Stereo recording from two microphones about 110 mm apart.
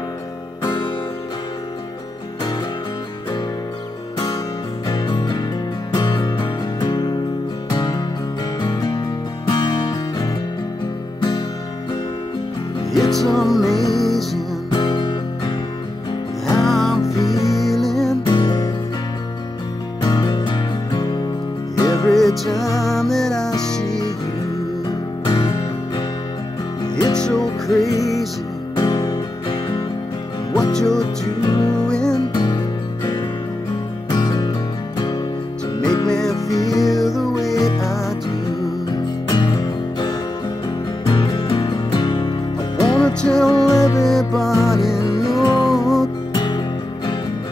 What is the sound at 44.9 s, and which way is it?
Music, 30° left (ahead or behind).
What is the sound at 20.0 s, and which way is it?
Music, 40° left (ahead or behind).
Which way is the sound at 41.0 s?
40° left (ahead or behind).